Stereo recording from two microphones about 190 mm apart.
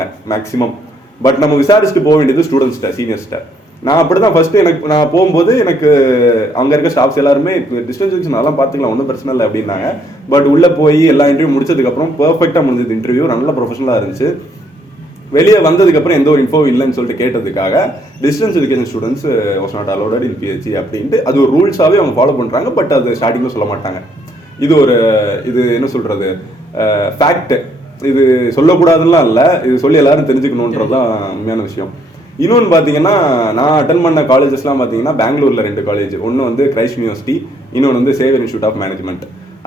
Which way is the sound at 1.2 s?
20° left (ahead or behind).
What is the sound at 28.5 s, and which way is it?
Speech, 15° left (ahead or behind).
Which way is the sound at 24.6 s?
15° left (ahead or behind).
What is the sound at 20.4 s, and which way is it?
Speech, 15° left (ahead or behind).